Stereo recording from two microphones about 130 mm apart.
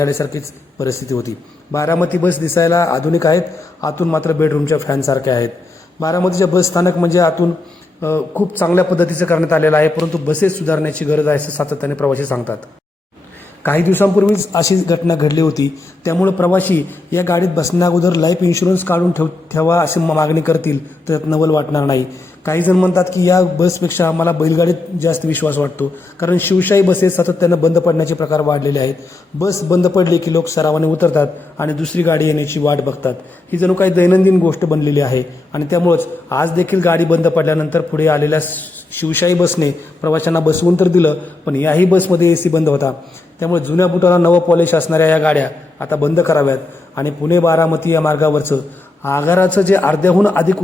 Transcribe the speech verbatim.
सारखीच परिस्थिती होती. बारामती बस दिसायला आधुनिक आहेत, आतून मात्र बेडरूमच्या फॅनसारख्या आहेत. बारामतीच्या बस स्थानक म्हणजे आतून खूप चांगल्या पद्धतीचं करण्यात आलेलं आहे, परंतु बसेस सुधारण्याची गरज आहे असं सातत्याने प्रवासी सांगतात. काही दिवसांपूर्वीच अशी घटना घडली होती, त्यामुळे प्रवासी या गाडीत बसण्या अगोदर लाईफ इन्शुरन्स काढून ठेव ठेवा अशी मागणी करतील तर नवल वाटणार नाही. काही जण म्हणतात की या बसपेक्षा आम्हाला बैलगाडीत जास्त विश्वास वाटतो, कारण शिवशाही बसेस सातत्यानं बंद पडण्याचे प्रकार वाढलेले आहेत. बस बंद पडली की लोक सरावाने उतरतात आणि दुसरी गाडी येण्याची वाट बघतात. ही जणू काही दैनंदिन गोष्ट बनलेली आहे आणि त्यामुळेच आज देखील गाडी बंद पडल्यानंतर पुढे आलेल्या शिवशाही बसने प्रवाशांना बसवून तर दिलं, पण याही बसमध्ये एसी बंद होता. त्यामुळे जुन्या बुटाला नवं पॉलिश असणाऱ्या या गाड्या आता बंद कराव्यात आणि पुणे बारामती या मार्गावरचं आगाराचं जे अर्ध्याहून अधिक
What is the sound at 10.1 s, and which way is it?
A man's voice, 5° left (ahead or behind).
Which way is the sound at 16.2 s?
15° left (ahead or behind).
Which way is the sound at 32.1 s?
20° left (ahead or behind).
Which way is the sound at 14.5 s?
25° left (ahead or behind).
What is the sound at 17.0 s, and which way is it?
A man's voice, 20° left (ahead or behind).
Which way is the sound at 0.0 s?
25° left (ahead or behind).